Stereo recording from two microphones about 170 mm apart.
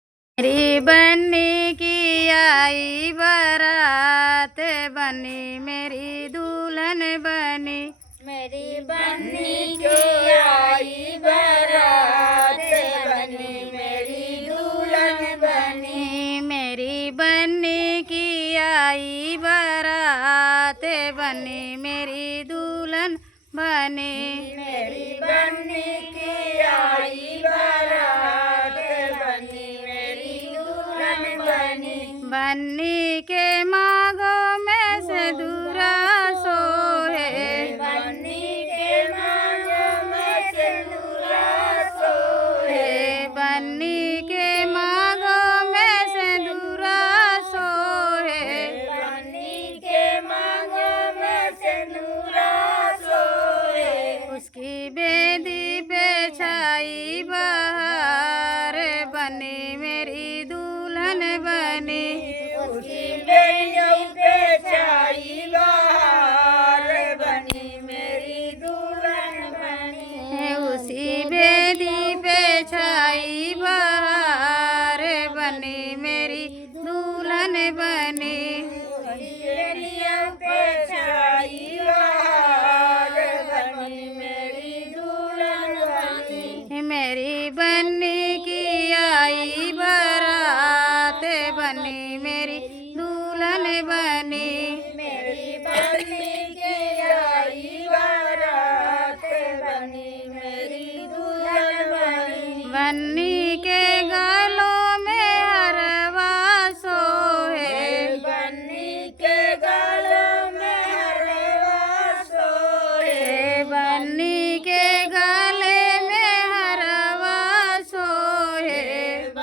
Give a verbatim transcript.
मेरी बन्नी की आई बारात बनी, मेरी दुल्हन बनी। मेरी बन्नी की आई बारात बनी, मेरी दुल्हन बनी। मेरी बन्नी की आई बारात बनी, मेरी दुल्हन बनी। मेरी बन्नी की आई बारात बनी, मेरी दुल्हन बनी। बन्नी के मांगों में सिंदूरा सोहे, बन्नी के मांगों में सिंदूरा सोहे। बन्नी के मांगों में सिंदूरा सोहे, बन्नी के मांगों में सिंदूरा सोहे। उसकी बेदी पे छाई बहार बनी, मेरी दुल्हन बनी। उसकी बेदी पे छाई बहार बनी, मेरी दुल्हन बनी। उसी बेदी पे छाई बहार बनी, मेरी दुल्हन बनी। पे छाई बहार बनी, मेरी दुल्हन बनी। मेरी बन्नी की आई बारात बनी, मेरी दुल्हन बनी। मेरी बन्नी की आई बारात बनी, मेरी दुल्हन बनी। बन्नी के गलों में हरवा सोहे, बन्नी के गलों में हरवा सोहे। बन्नी के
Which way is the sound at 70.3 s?
Centre (ahead or behind).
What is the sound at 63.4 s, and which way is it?
Female singing, 45° left (ahead or behind).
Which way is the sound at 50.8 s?
50° left (ahead or behind).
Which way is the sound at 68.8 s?
45° left (ahead or behind).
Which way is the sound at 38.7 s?
50° left (ahead or behind).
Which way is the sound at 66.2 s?
40° left (ahead or behind).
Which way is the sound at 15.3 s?
45° left (ahead or behind).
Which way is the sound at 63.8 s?
45° left (ahead or behind).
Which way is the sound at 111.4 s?
90° left.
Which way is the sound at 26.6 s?
45° left (ahead or behind).